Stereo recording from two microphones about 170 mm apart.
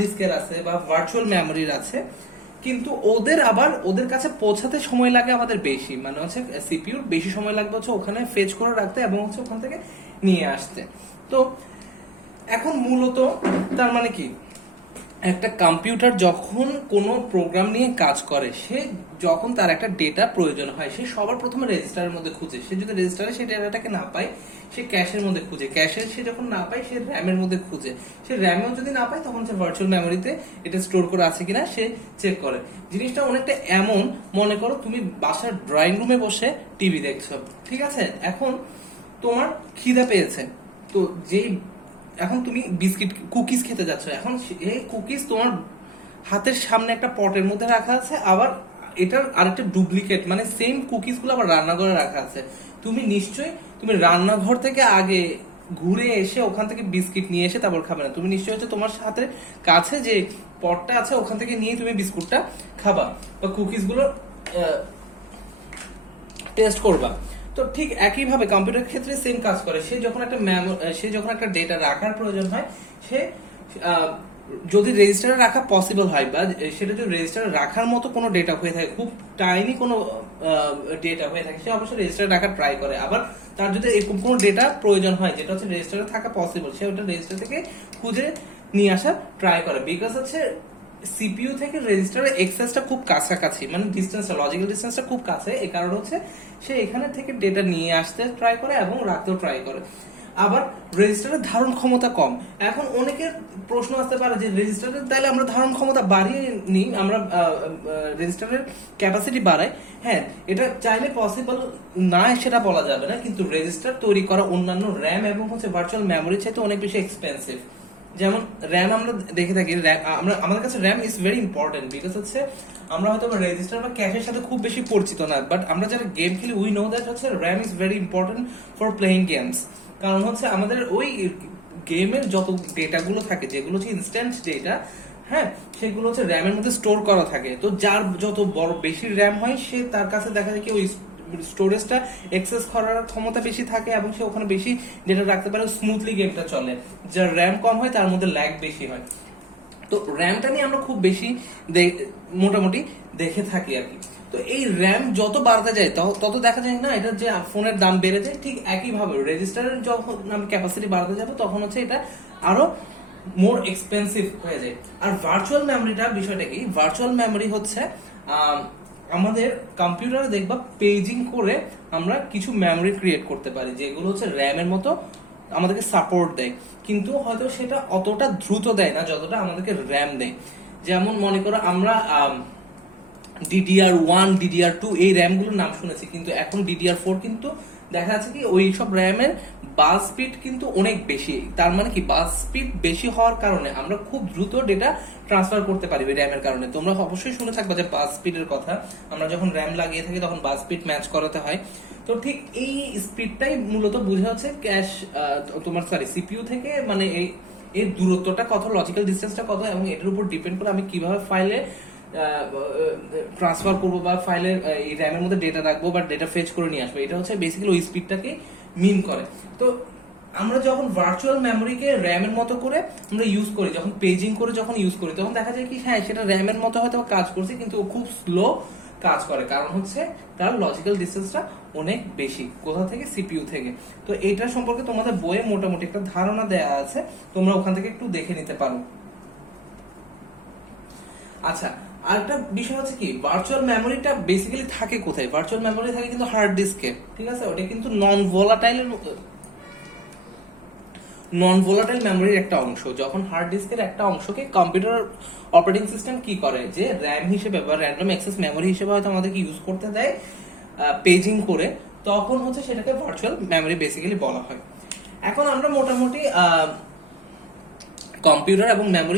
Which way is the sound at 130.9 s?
50° right (ahead or behind).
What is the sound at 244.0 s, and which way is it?
Speech, 40° right (ahead or behind).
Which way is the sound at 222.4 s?
45° right (ahead or behind).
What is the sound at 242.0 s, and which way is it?
Speech, 50° right (ahead or behind).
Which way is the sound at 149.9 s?
55° right (ahead or behind).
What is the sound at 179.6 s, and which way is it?
A woman's voice, 45° right (ahead or behind).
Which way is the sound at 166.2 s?
50° right (ahead or behind).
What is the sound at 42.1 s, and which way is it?
A woman's voice, 65° right (ahead or behind).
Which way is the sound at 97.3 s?
55° right (ahead or behind).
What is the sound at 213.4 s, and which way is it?
A woman's voice, 50° right (ahead or behind).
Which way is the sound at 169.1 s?
50° right (ahead or behind).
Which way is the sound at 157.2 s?
50° right (ahead or behind).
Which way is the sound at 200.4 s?
35° right (ahead or behind).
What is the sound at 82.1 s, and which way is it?
Speech, 60° right (ahead or behind).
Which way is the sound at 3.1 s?
55° right (ahead or behind).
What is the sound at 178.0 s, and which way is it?
Speech, 45° right (ahead or behind).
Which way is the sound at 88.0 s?
55° right (ahead or behind).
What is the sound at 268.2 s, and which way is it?
Speech, 60° right (ahead or behind).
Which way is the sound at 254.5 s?
35° right (ahead or behind).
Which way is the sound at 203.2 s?
50° right (ahead or behind).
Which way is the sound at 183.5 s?
50° right (ahead or behind).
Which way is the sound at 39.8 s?
60° right (ahead or behind).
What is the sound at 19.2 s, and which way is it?
Speech, 60° right (ahead or behind).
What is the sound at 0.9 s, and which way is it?
Speech, 50° right (ahead or behind).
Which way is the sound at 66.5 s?
30° right (ahead or behind).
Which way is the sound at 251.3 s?
55° right (ahead or behind).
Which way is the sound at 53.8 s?
55° right (ahead or behind).